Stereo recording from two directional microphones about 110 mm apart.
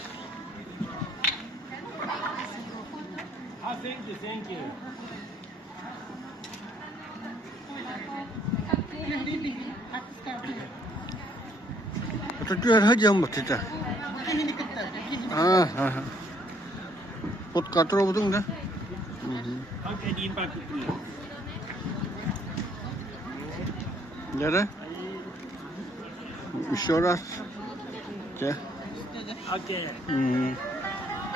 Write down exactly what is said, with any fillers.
Ah, thank you, thank you. Tujuan aja mbak Cica. Ah, ah. Pot katro betul nggak? Oke, diimpak itu. Jadi, isyarat, ya. Oke.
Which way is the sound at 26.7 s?
35° left (ahead or behind).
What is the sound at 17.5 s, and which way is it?
Speech, 40° left (ahead or behind).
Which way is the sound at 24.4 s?
25° left (ahead or behind).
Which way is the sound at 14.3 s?
30° left (ahead or behind).